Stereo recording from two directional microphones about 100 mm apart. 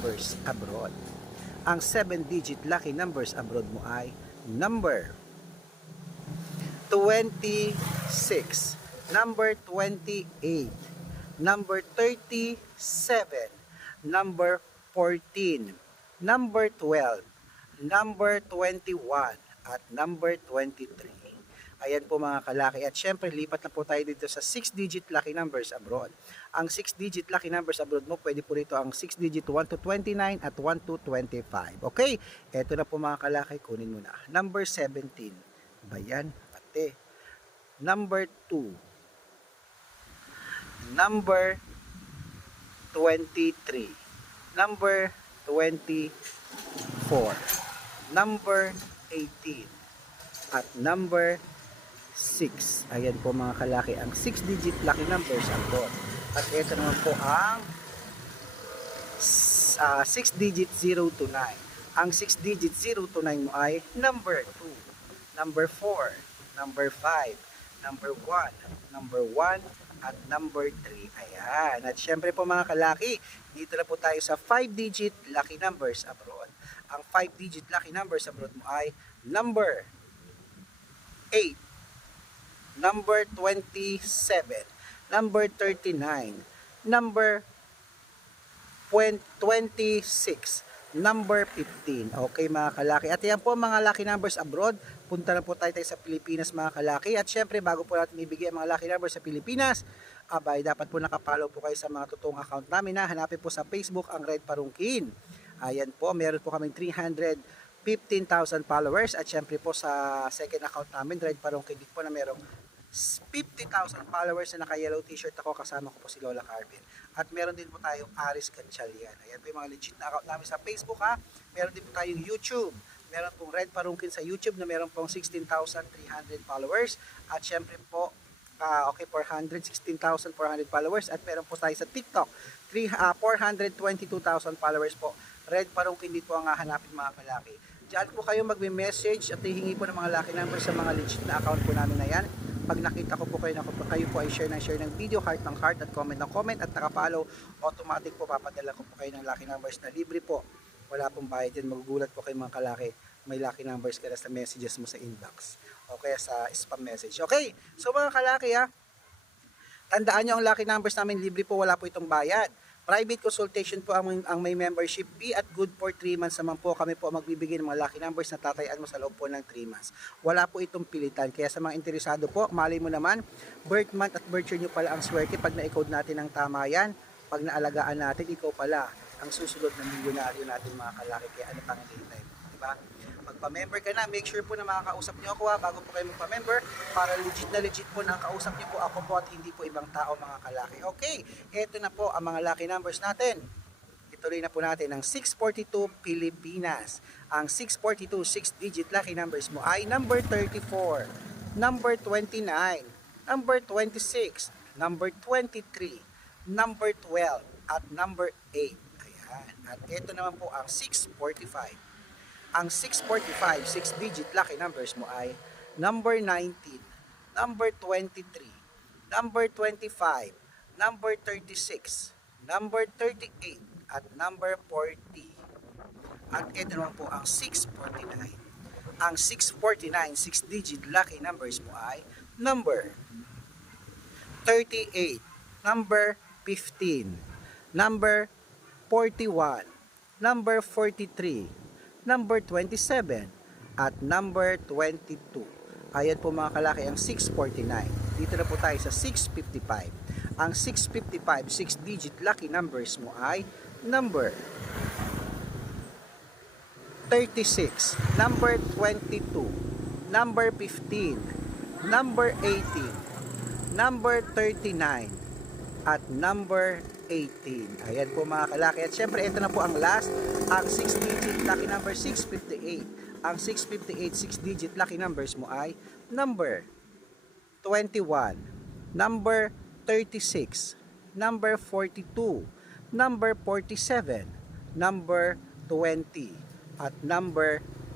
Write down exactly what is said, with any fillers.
numbers abroad. Ang seven digit lucky numbers abroad mo ay number twenty-six, number twenty-eight, number thirty-seven, number fourteen, number twelve, number twenty-one, at number twenty-three. Ayan po mga kalaki. At syempre, lipat na po tayo dito sa six digit lucky numbers abroad. Ang six digit lucky numbers abroad mo, pwede po rito ang six digit one to twenty-nine at one to twenty-five. Okay? Ito na po mga kalaki. Kunin mo na. Number seventeen. Bayan. Ate. Number two. Number twenty-three. Number twenty-four. Number eighteen. At number six. Ayan po mga kalaki, ang six digit lucky numbers abroad. At ito naman po ang uh, six digit zero to nine. Ang six digit zero to nine mo ay number two, number four, number five, number one, number one, at number three. Ayan. At syempre po mga kalaki, dito na po tayo sa five digit lucky numbers abroad. Ang five digit lucky numbers abroad mo ay number eight, number twenty-seven, number thirty-nine, number twenty-six, number fifteen. Okay mga kalaki. At yan po mga lucky numbers abroad. Punta na po tayo, tayo sa Pilipinas mga kalaki. At syempre bago po natin ibigay ang mga lucky numbers sa Pilipinas, abay dapat po nakapollow po kayo sa mga totoong account namin na hanapin po sa Facebook ang Red Parungkin. Ayan po, meron po kaming three hundred fifteen thousand followers. At syempre po sa second account namin, Red Parungkin, dito po na merong fifty thousand followers na naka-yellow t-shirt ako, kasama ko po si Lola Carmen. At meron din po tayong Aris Gatchalian. Ayan po yung mga legit na account namin sa Facebook ha. Meron din po tayong YouTube. Meron pong Red Parungkin sa YouTube na meron pong sixteen thousand three hundred followers. At syempre po, uh, okay, four hundred sixteen thousand four hundred followers. At meron po tayo sa TikTok, four hundred twenty-two thousand followers po. Red Parungkin dito ang hahanapin mga kalaki. Diyan po kayo magme-message at hihingi po ng mga lucky numbers sa mga legit na account po namin na yan. Pag nakita ko po kayo na kayo po ay share ng share ng video, heart ng heart, at comment ng comment, at nakapollow, automatic po papadala ko po kayo ng lucky numbers na libre po. Wala pong bayad yan. Magugulat po kayo mga kalaki. May lucky numbers ka na sa messages mo sa inbox. O kaya sa spam message. Okay, so mga kalaki ha, tandaan nyo ang lucky numbers namin, libre po, wala po itong bayad. Private consultation po ang, ang may membership fee at good for three months naman po. Kami po magbibigay ng mga lucky numbers na tatayaan mo sa loob po ng three months. Wala po itong pilitan. Kaya sa mga interesado po, malay mo naman, birth month at birth year nyo pala ang swerte. Pag na-code natin ang tama yan, pag naalagaan natin, ikaw pala ang susunod na milyonaryo natin mga kalaki. Kaya ano pang hinihintay mo, diba? Magpa-member ka na, make sure po na makakausap nyo ako ha, bago po kayo magpa-member, para legit na legit po na kausap nyo po ako po at hindi po ibang tao mga kalaki. Okay, eto na po ang mga lucky numbers natin. Ituloy na po natin ang six forty-two Pilipinas. Ang six forty-two six digit lucky numbers mo ay number thirty-four, number twenty-nine, number twenty-six, number twenty-three, number twelve, at number eight. Ayan. At eto naman po ang six forty-five. Ang six forty-five six digit lucky numbers mo ay number nineteen, number twenty-three, number twenty-five, number thirty-six, number thirty-eight, at number forty. At ito naman po ang six forty-nine. Ang six forty-nine six digit lucky numbers mo ay number thirty-eight, number fifteen, number forty-one, number forty-three, number twenty-seven, at number twenty-two. Ayan po mga kalaki ang six forty-nine. Dito na po tayo sa six fifty-five. Ang six fifty-five six digit lucky numbers mo ay number thirty-six, number twenty-two, number fifteen, number eighteen, number thirty-nine, at number eighteen. Ayan po mga kalaki. At syempre ito na po ang last, ang six digit lucky number six fifty-eight. Ang six fifty-eight six digit lucky numbers mo ay number twenty-one, number thirty-six, number forty-two, number forty-seven, number twenty, at number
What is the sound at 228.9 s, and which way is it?
A man's voice, centre (ahead or behind).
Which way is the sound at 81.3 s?
5° left (ahead or behind).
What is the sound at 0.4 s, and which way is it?
Speech, 10° right (ahead or behind).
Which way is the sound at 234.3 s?
Centre (ahead or behind).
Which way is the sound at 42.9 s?
10° left (ahead or behind).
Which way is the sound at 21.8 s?
Centre (ahead or behind).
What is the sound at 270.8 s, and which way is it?
Speech, 10° left (ahead or behind).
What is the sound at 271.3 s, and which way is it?
Speech, 5° right (ahead or behind).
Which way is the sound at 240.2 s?
Centre (ahead or behind).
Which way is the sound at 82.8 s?
10° left (ahead or behind).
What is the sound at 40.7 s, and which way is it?
Speech, 10° left (ahead or behind).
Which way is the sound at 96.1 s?
5° left (ahead or behind).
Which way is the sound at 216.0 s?
5° left (ahead or behind).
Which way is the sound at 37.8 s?
10° left (ahead or behind).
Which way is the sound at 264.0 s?
5° left (ahead or behind).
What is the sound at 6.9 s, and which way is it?
Speech, centre (ahead or behind).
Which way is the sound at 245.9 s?
Centre (ahead or behind).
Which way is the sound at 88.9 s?
5° left (ahead or behind).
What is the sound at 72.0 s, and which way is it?
Speech, 10° left (ahead or behind).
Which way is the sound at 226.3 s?
Centre (ahead or behind).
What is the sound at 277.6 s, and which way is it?
Speech, centre (ahead or behind).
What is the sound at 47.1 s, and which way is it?
Speech, 30° right (ahead or behind).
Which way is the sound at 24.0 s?
5° left (ahead or behind).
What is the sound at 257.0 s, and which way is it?
Speech, 5° left (ahead or behind).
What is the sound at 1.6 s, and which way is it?
Speech, centre (ahead or behind).